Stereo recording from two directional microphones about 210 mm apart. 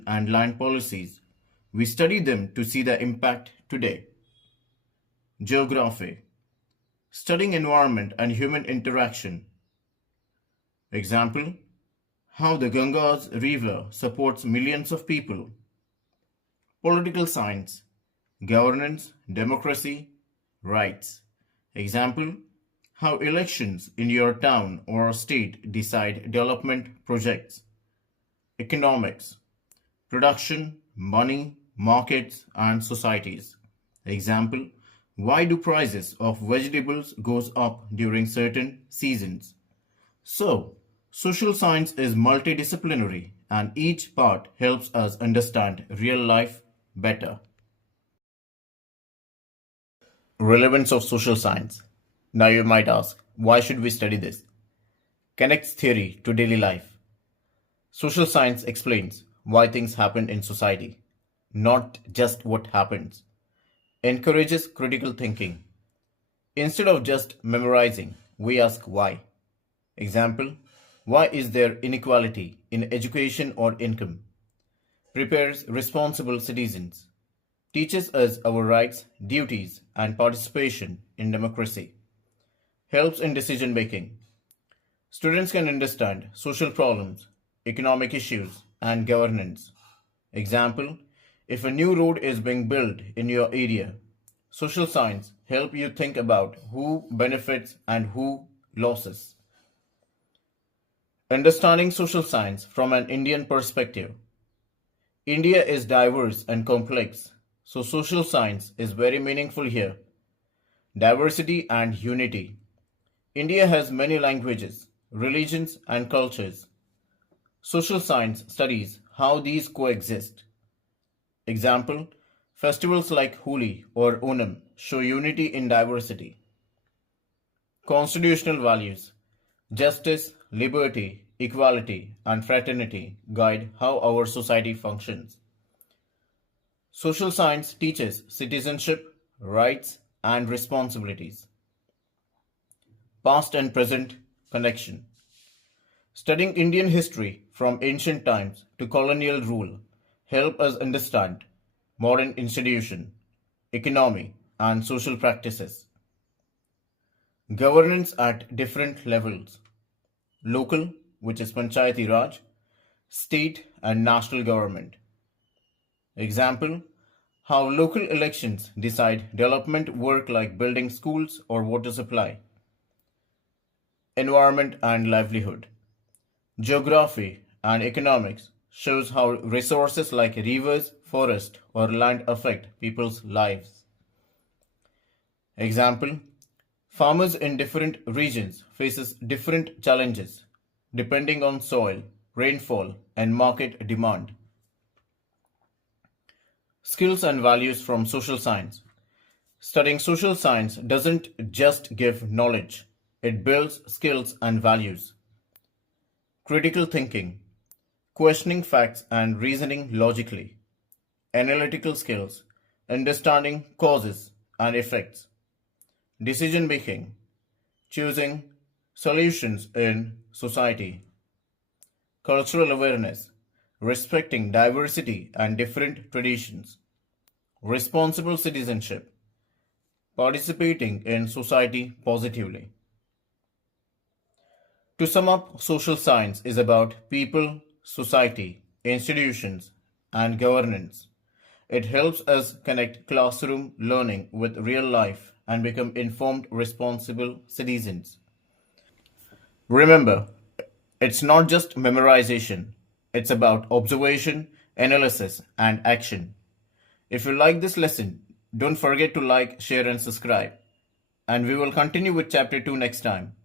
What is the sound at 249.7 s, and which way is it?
Speech, 30° left (ahead or behind).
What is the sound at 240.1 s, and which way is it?
Speech, 30° left (ahead or behind).